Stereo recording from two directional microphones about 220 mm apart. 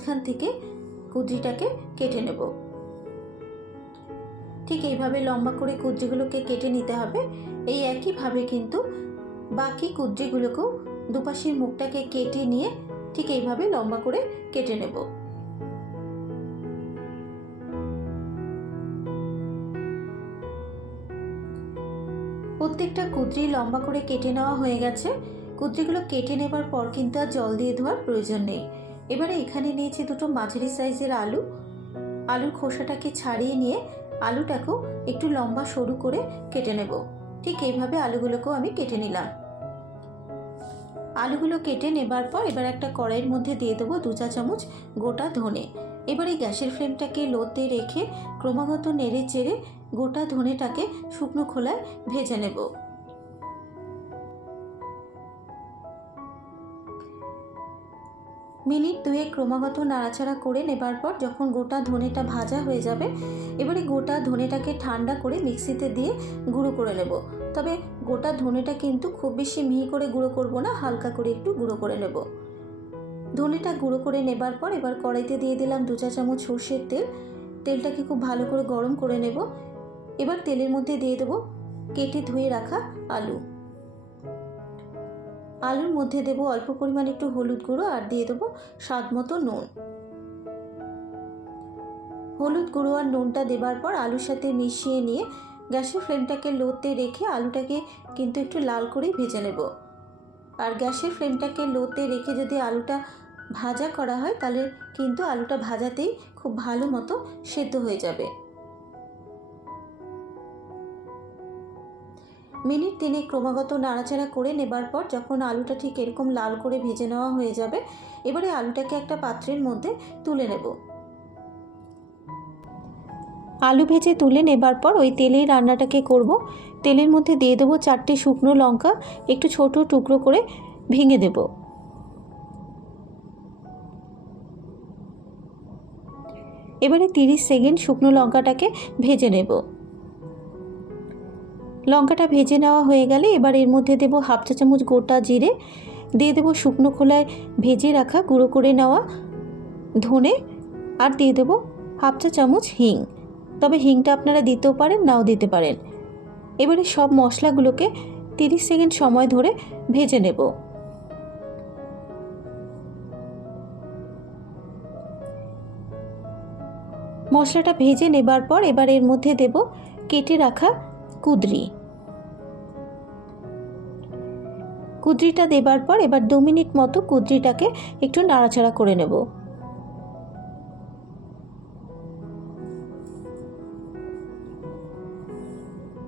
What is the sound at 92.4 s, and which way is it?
A woman's voice, 15° right (ahead or behind).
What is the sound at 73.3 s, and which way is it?
A woman's voice, 15° right (ahead or behind).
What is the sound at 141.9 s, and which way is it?
A woman's voice, 20° right (ahead or behind).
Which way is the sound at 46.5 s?
15° right (ahead or behind).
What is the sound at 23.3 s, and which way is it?
A woman's voice, 15° right (ahead or behind).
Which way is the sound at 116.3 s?
15° right (ahead or behind).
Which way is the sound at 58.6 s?
15° right (ahead or behind).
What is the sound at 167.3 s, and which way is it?
A woman's voice, 25° right (ahead or behind).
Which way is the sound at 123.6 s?
20° right (ahead or behind).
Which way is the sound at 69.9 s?
15° right (ahead or behind).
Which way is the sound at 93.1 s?
15° right (ahead or behind).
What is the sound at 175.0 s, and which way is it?
A woman's voice, 25° right (ahead or behind).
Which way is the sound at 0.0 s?
15° right (ahead or behind).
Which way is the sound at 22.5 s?
15° right (ahead or behind).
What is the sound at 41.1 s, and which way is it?
A woman's voice, 15° right (ahead or behind).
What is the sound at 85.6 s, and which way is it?
A woman's voice, 20° right (ahead or behind).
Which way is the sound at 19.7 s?
Centre (ahead or behind).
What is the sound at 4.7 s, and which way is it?
A woman's voice, 15° right (ahead or behind).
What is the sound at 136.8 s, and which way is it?
A woman's voice, 25° right (ahead or behind).